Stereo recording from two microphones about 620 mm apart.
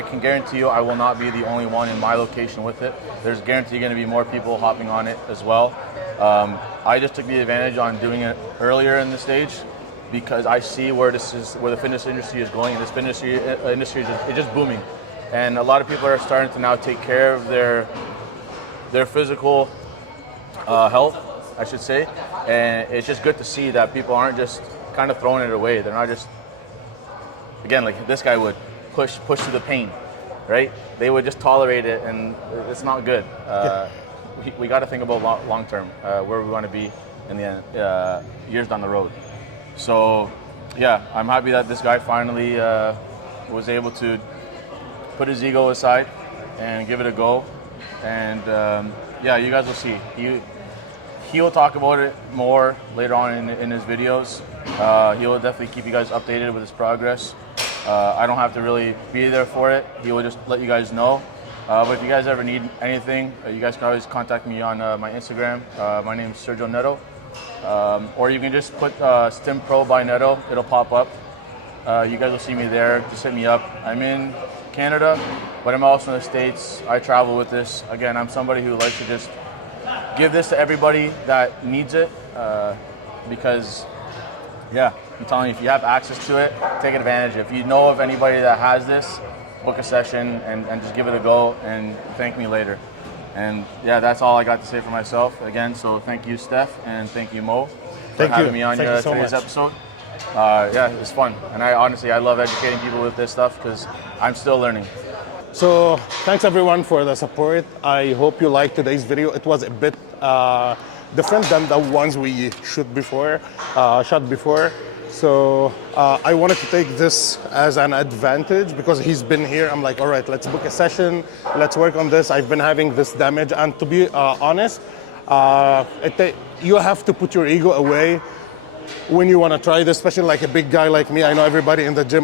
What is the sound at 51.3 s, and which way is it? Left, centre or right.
Speech, right.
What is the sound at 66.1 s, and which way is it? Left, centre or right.
A man's voice, right.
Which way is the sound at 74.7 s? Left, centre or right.
Right.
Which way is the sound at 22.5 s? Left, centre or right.
Right.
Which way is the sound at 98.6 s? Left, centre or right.
Right.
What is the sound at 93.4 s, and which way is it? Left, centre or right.
Speech, right.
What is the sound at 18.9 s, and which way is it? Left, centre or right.
Speech, right.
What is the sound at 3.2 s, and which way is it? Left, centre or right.
A man's voice, right.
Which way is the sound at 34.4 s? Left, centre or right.
Right.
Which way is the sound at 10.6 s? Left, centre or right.
Right.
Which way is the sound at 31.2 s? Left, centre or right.
Right.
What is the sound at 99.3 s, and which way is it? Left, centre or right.
Speech, right.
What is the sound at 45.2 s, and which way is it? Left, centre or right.
Speech, right.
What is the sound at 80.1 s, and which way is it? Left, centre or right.
A man's voice, right.